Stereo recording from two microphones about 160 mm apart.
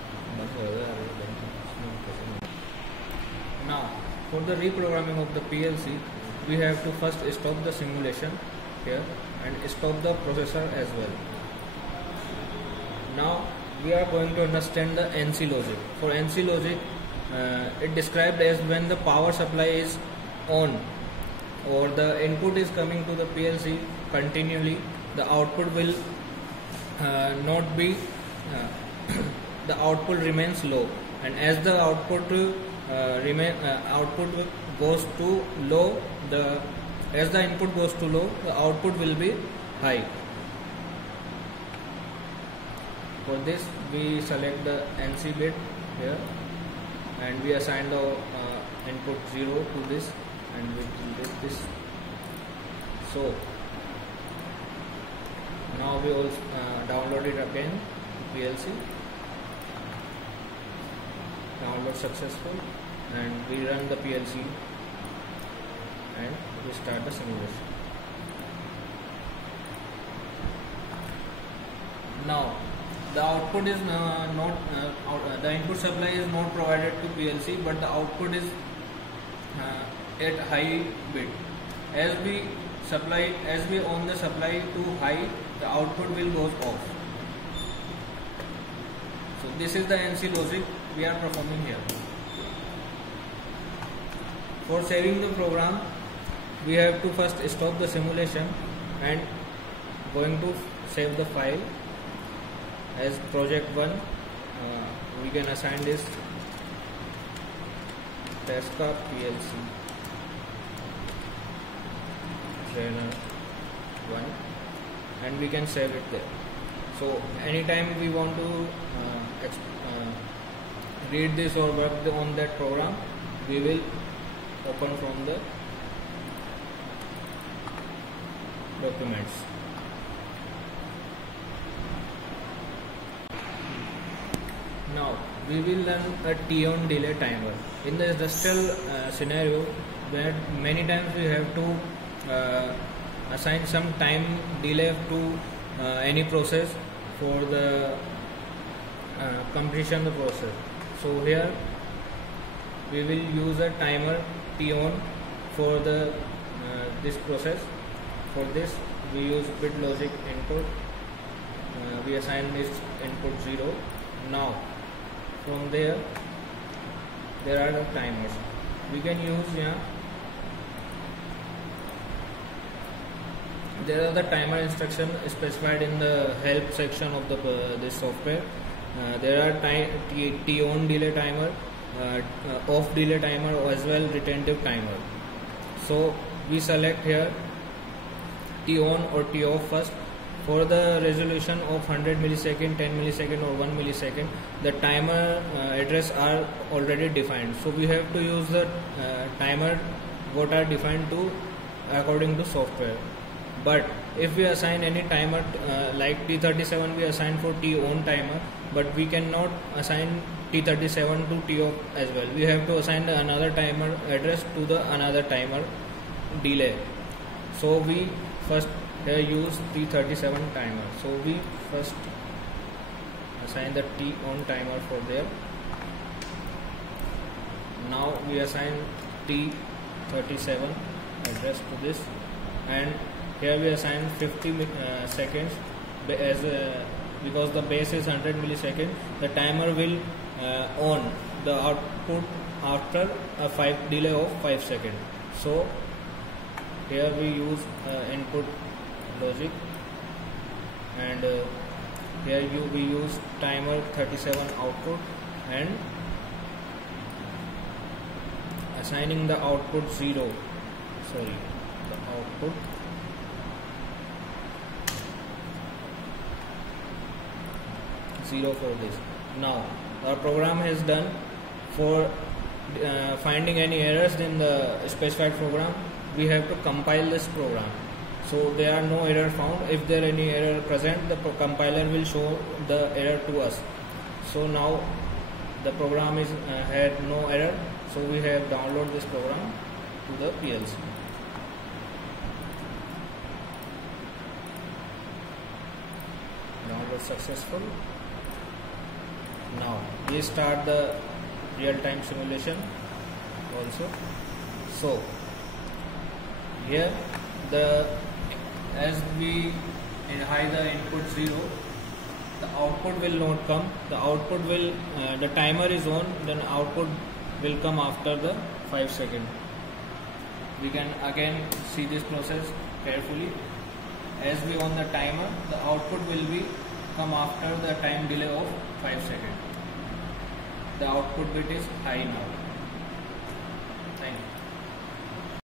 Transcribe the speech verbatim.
Now, for the reprogramming of the P L C, we have to first stop the simulation here and stop the processor as well. Now, we are going to understand the N C logic. For N C logic, uh, it described as when the power supply is on or the input is coming to the P L C continually, the output will uh, not be uh, the output remains low, and as the output uh, remain uh, output goes to low, the as the input goes to low, the output will be high. For this, we select the N C bit here and we assign the uh, input zero to this, and we delete this. So now we will uh, download it again to P L C. Download successful, and we run the P L C and we start the simulation. Now the output is uh, not uh, out, uh, the input supply is not provided to P L C, but the output is uh, at high bit. As we supply, as we on the supply to high, the output will goes off. So this is the N C logic we are performing here. For saving the program, we have to first stop the simulation and going to save the file as project one. Uh, we can assign this Tesca P L C trainer one, and we can save it there. So anytime we want to uh, uh, read this or work on that program, we will open from the documents. Now we will learn a T-on delay timer. In the industrial uh, scenario, where many times we have to uh, assign some time delay to uh, any process for the uh, completion of the process. So here we will use a timer T-on for the uh, this process. For this, we use BitLogic input. Uh, we assign this input zero. Now from there, there are the timers. We can use yeah, There are the timer instruction specified in the help section of the uh, this software. Uh, there are T on delay timer, uh, uh, off delay timer, as well retentive timer. So we select here T on or T off first. For the resolution of one hundred millisecond, ten millisecond or one millisecond, the timer uh, address are already defined. So we have to use the uh, timer what are defined to according to software. But if we assign any timer uh, like T thirty-seven, we assign for T on timer, but we cannot assign T thirty-seven to T off as well. We have to assign another timer address to the another timer delay. So we first here use T thirty-seven timer. So we first assign the T on timer for there. Now we assign T thirty-seven address to this, and here we assign fifty uh, seconds as uh, because the base is one hundred millisecond. The timer will uh, on the output after a five delay of five seconds. So here we use uh, input logic, and uh, here you we use timer thirty-seven output and assigning the output zero. Sorry, the output zero for this. Now our program has done. For uh, finding any errors in the specified program, we have to compile this program. So there are no error found. If there are any error present, the compiler will show the error to us. So now the program is uh, had no error. So we have download this program to the P L C. Download successful. Now we start the real-time simulation also. So here the as we hide the input zero, the output will not come. The output will uh, the timer is on, then output will come after the five seconds. We can again see this process carefully. As we on the timer, the output will be come after the time delay of five seconds. The output bit is high now.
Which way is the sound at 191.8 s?
70° right (ahead or behind).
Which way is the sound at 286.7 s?
65° right (ahead or behind).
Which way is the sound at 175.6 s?
90° right.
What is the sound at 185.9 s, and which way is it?
Speech, 70° right (ahead or behind).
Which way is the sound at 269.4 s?
65° right (ahead or behind).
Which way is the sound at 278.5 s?
60° right (ahead or behind).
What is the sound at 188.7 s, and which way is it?
Speech, 70° right (ahead or behind).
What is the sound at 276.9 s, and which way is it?
Speech, 65° right (ahead or behind).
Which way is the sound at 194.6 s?
65° right (ahead or behind).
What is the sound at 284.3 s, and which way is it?
Speech, 65° right (ahead or behind).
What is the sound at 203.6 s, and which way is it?
A man's voice, 70° right (ahead or behind).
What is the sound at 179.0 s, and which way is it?
Speech, 65° right (ahead or behind).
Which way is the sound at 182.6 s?
70° right (ahead or behind).